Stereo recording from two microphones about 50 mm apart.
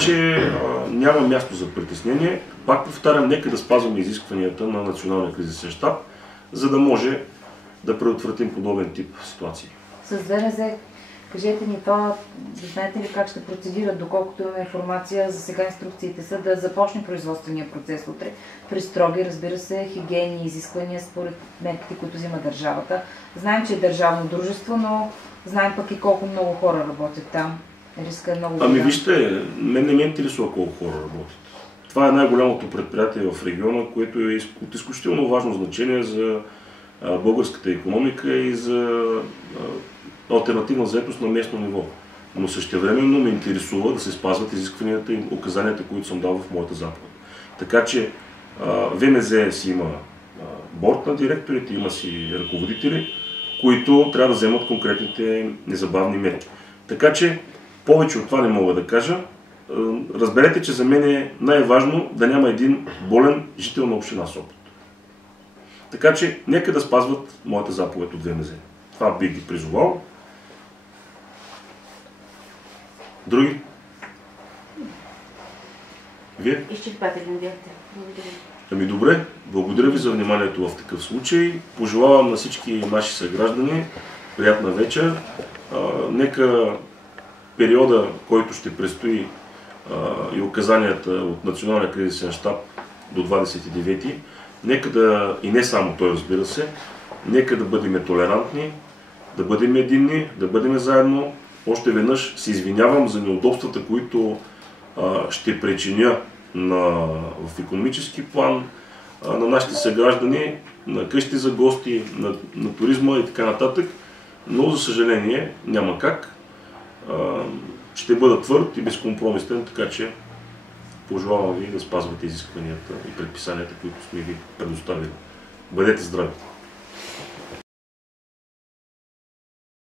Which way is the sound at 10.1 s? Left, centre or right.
Left.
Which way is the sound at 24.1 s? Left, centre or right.
Centre.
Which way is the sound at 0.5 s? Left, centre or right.
Centre.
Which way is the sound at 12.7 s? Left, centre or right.
Left.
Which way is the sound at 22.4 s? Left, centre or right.
Left.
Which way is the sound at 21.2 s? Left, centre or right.
Left.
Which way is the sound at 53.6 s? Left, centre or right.
Centre.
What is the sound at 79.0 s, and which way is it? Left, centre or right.
Speech, centre.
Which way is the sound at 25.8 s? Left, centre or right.
Left.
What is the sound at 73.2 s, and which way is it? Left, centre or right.
Speech, centre.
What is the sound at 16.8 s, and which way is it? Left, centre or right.
Speech, left.